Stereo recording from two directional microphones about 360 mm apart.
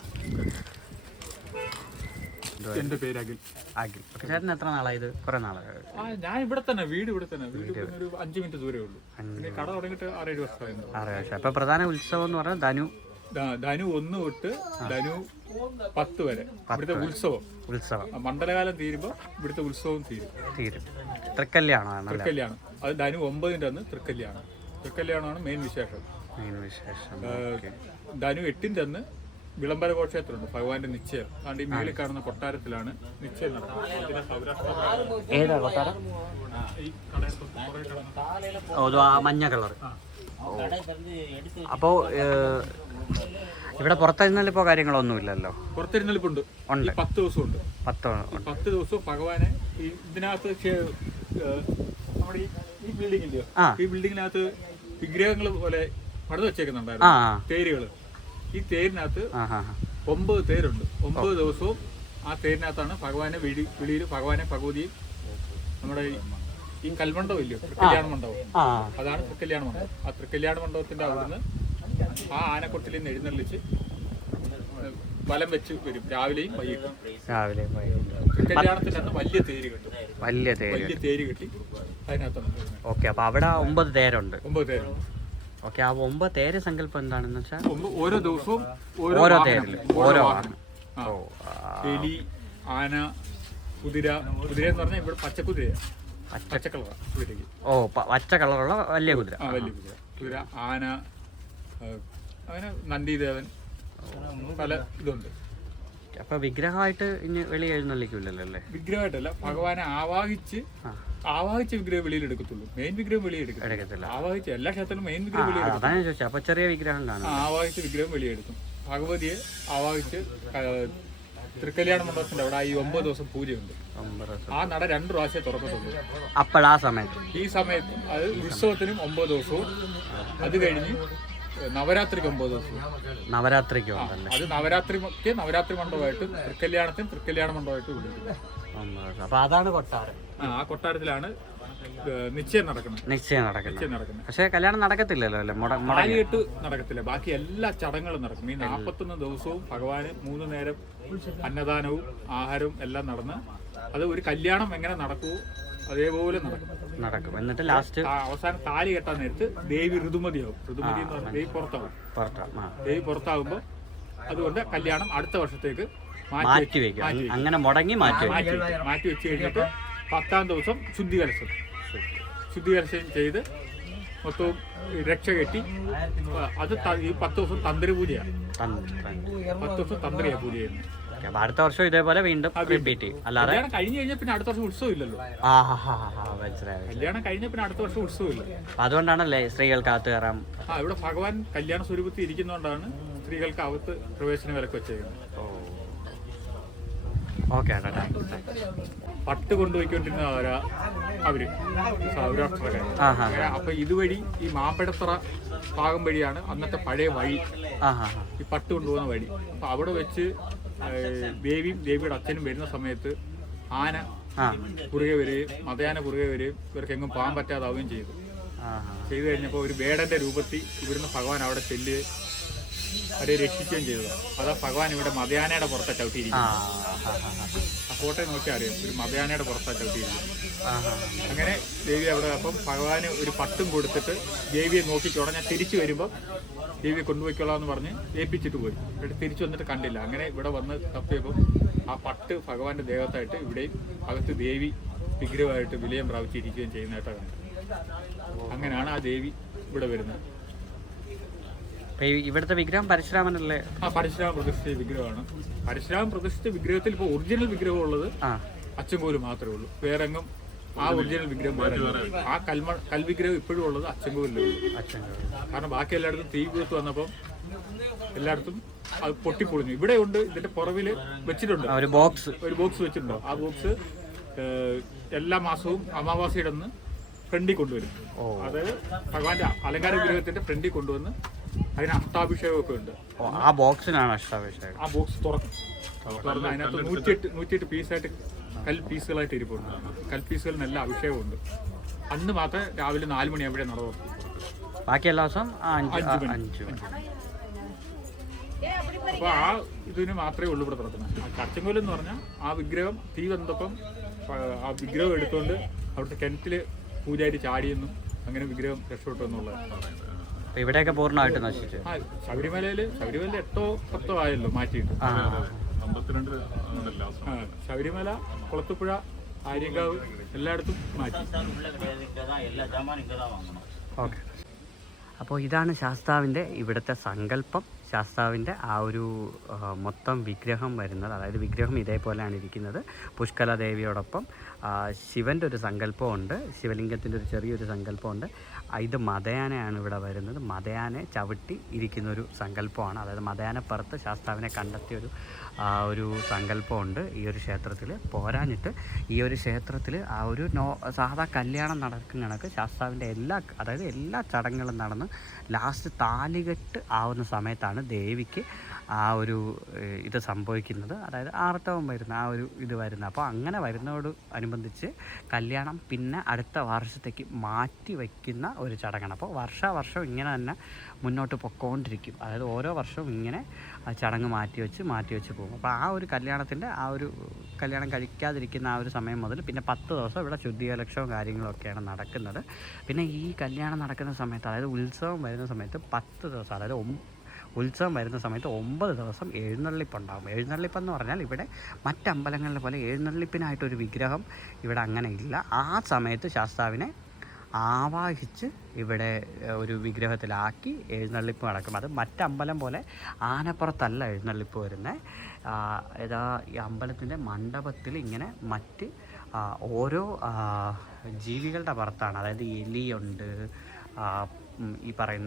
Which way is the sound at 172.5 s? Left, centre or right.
Centre.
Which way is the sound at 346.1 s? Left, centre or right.
Centre.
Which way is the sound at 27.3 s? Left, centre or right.
Centre.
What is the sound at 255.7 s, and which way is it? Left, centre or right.
Speech, centre.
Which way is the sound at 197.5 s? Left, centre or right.
Centre.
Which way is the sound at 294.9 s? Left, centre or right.
Centre.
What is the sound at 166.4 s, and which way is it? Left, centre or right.
Speech, centre.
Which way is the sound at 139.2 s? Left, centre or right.
Centre.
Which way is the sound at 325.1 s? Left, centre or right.
Centre.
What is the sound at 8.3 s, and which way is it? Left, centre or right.
Speech, centre.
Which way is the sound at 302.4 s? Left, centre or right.
Centre.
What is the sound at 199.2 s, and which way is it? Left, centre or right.
Speech, centre.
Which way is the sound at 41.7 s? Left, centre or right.
Centre.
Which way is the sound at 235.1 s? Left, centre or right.
Centre.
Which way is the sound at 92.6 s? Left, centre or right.
Centre.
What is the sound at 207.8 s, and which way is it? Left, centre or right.
A man's voice, centre.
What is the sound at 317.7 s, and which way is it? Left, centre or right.
Speech, centre.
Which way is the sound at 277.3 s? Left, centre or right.
Centre.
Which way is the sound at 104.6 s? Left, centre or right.
Centre.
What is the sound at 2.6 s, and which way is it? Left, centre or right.
Speech, centre.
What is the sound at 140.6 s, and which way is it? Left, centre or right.
A man's voice, centre.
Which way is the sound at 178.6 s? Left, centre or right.
Centre.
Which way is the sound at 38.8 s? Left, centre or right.
Centre.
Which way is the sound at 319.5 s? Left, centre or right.
Centre.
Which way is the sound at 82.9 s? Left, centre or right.
Centre.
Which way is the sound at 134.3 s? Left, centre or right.
Centre.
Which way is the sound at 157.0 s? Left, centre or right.
Centre.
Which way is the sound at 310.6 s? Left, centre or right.
Centre.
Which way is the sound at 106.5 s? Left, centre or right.
Centre.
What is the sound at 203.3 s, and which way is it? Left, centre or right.
Speech, centre.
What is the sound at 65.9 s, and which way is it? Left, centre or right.
Speech, centre.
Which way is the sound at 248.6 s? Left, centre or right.
Centre.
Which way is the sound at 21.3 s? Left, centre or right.
Centre.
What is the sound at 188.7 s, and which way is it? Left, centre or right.
Speech, centre.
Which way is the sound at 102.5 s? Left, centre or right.
Centre.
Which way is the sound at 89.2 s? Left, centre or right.
Centre.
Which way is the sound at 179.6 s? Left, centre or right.
Centre.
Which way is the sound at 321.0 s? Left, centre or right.
Centre.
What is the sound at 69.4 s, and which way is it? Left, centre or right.
Speech, centre.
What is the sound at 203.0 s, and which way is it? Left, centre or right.
Speech, centre.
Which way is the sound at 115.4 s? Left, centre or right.
Centre.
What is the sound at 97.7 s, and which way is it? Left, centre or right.
Speech, centre.